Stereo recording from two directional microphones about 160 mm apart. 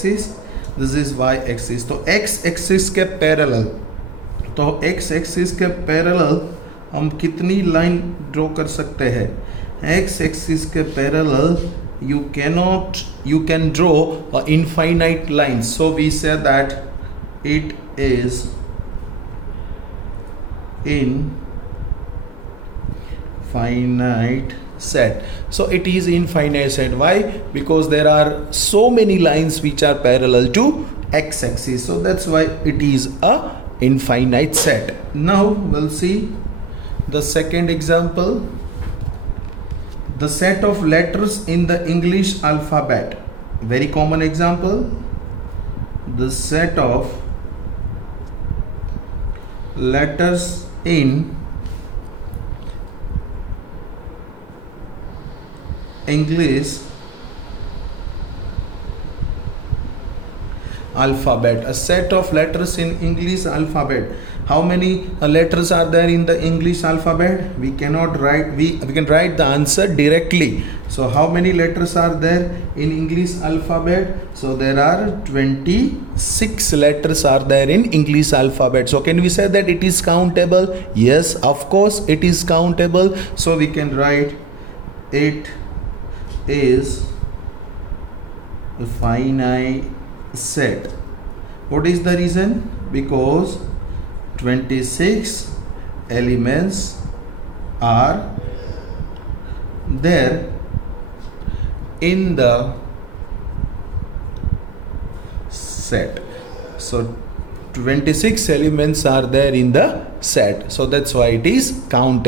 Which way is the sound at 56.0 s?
80° right.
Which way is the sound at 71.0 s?
90° right.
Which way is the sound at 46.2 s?
80° right.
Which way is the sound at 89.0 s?
75° right (ahead or behind).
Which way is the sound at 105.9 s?
90° right.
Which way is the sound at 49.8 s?
75° right (ahead or behind).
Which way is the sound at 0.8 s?
90° right.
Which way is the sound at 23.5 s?
75° right (ahead or behind).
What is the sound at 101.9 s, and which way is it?
A man's voice, 85° right.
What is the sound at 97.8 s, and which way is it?
Speech, 75° right (ahead or behind).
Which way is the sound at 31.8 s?
75° right (ahead or behind).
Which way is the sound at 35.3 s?
75° right (ahead or behind).